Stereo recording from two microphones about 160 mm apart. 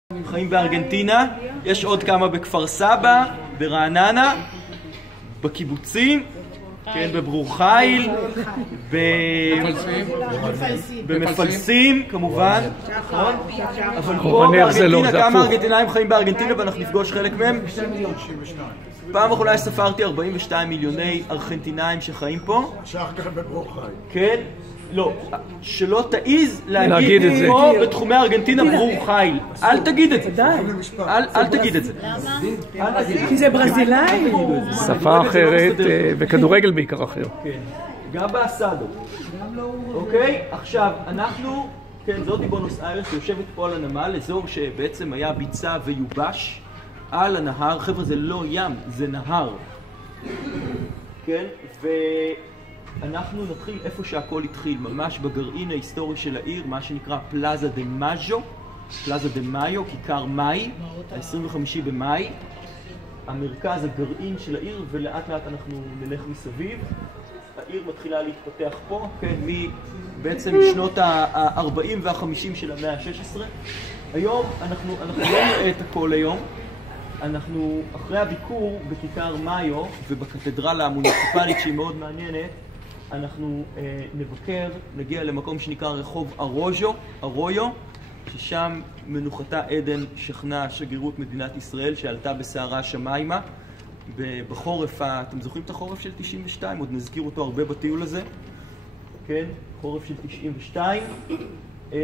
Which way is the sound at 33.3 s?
90° right.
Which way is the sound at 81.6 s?
20° right (ahead or behind).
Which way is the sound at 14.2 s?
5° right (ahead or behind).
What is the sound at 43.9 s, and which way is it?
Speech, 20° right (ahead or behind).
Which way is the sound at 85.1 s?
20° right (ahead or behind).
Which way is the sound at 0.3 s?
5° right (ahead or behind).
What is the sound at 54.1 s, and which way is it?
Speech, 20° right (ahead or behind).